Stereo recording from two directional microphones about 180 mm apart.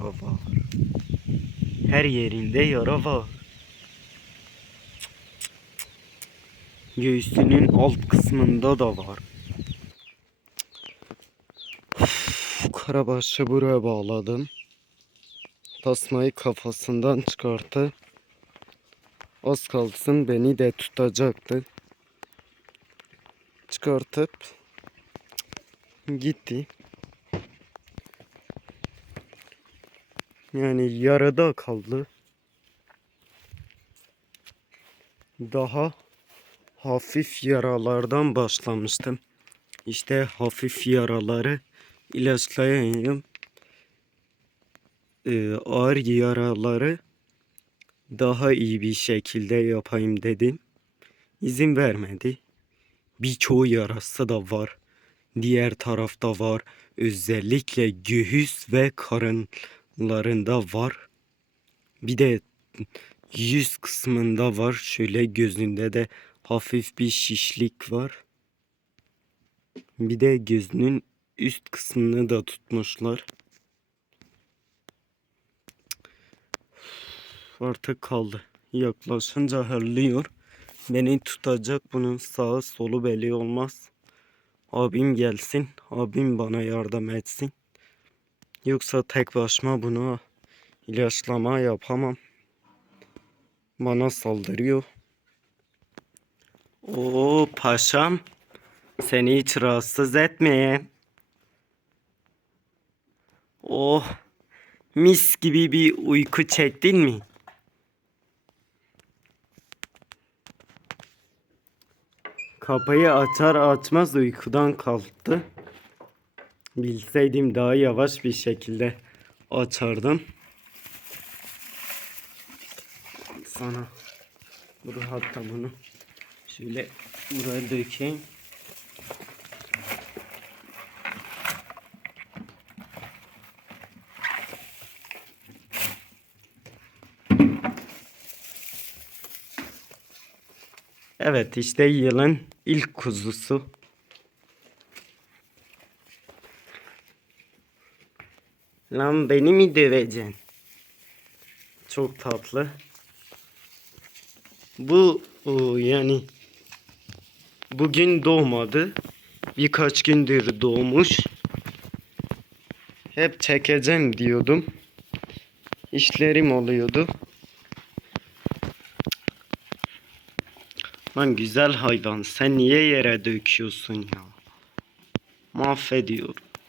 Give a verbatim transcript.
var. Her yerinde yara var. Göğsünün alt kısmında da var. Karabaşı buraya bağladım. Tasmayı kafasından çıkarttı. Az kalsın beni de tutacaktı. Çıkartıp gitti. Yani yarıda kaldı. Daha hafif yaralardan başlamıştım. İşte hafif yaraları ilaçlayayım. Ee, ağır yaraları daha iyi bir şekilde yapayım dedim. İzin vermedi. Birçoğu yarası da var. Diğer tarafta var. Özellikle göğüs ve karınlarında var. Bir de yüz kısmında var. Şöyle gözünde de hafif bir şişlik var. Bir de gözünün üst kısmını da tutmuşlar. Artık kaldı. Yaklaşınca hırlıyor. Beni tutacak, bunun sağı solu belli olmaz. Abim gelsin. Abim bana yardım etsin. Yoksa tek başıma bunu ilaçlama yapamam. Bana saldırıyor. Oo paşam. Seni hiç rahatsız etmeyeyim. Oh. Mis gibi bir uyku çektin mi? Kapıyı açar açmaz uykudan kalktı. Bilseydim daha yavaş bir şekilde açardım. Sana dur, hatta bunu şöyle buraya dökeyim. Evet, işte yılın ilk kuzusu. Lan beni mi döveceksin? Çok tatlı. Bu o, yani bugün doğmadı. Birkaç gündür doğmuş. Hep çekeceğim diyordum. İşlerim oluyordu. Lan güzel hayvan, sen niye yere döküyorsun ya? Mahvediyor.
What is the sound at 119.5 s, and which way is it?
Speech, 10° right (ahead or behind).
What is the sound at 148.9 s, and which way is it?
A man's voice, 5° left (ahead or behind).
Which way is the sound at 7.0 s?
10° left (ahead or behind).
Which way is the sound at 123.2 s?
10° left (ahead or behind).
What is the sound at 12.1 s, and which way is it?
Speech, 5° right (ahead or behind).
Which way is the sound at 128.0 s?
10° right (ahead or behind).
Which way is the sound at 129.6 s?
20° left (ahead or behind).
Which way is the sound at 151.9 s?
Centre (ahead or behind).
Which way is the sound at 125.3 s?
10° left (ahead or behind).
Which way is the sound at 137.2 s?
30° left (ahead or behind).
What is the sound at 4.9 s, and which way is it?
Vehicle, 5° left (ahead or behind).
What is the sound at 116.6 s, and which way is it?
Speech, 10° left (ahead or behind).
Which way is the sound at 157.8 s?
30° left (ahead or behind).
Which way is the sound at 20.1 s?
5° right (ahead or behind).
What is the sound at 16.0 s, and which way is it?
Speech, 5° right (ahead or behind).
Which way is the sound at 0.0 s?
Centre (ahead or behind).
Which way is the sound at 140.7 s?
5° left (ahead or behind).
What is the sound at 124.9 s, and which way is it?
Speech, 20° left (ahead or behind).